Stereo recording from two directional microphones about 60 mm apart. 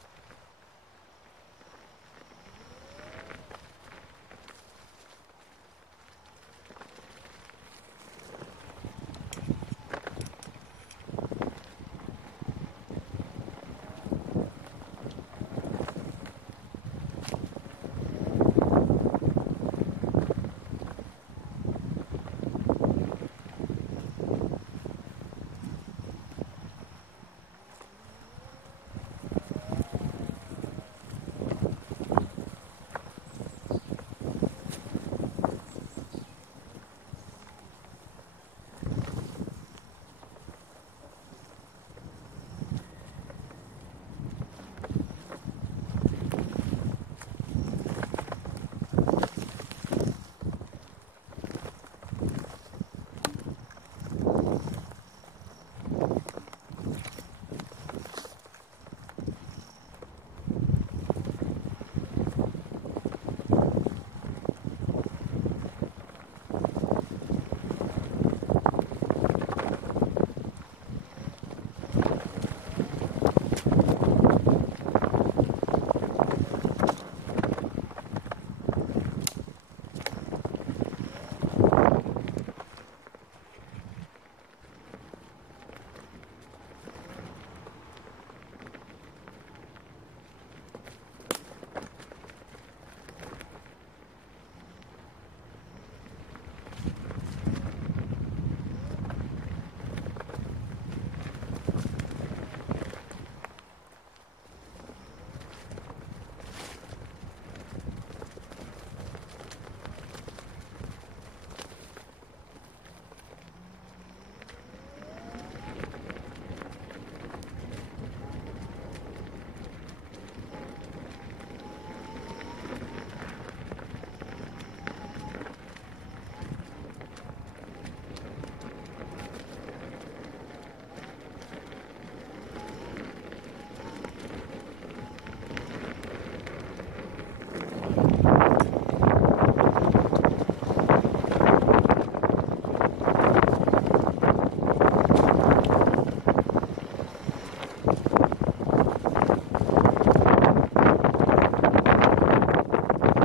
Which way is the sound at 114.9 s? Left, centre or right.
Centre.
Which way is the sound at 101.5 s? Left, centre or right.
Centre.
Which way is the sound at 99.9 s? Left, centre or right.
Right.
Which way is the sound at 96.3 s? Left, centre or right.
Centre.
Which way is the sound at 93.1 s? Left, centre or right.
Right.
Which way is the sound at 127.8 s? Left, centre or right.
Centre.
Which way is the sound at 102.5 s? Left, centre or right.
Centre.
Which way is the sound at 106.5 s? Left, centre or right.
Centre.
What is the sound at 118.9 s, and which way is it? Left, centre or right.
Run, centre.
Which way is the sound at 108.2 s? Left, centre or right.
Centre.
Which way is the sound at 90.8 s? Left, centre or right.
Right.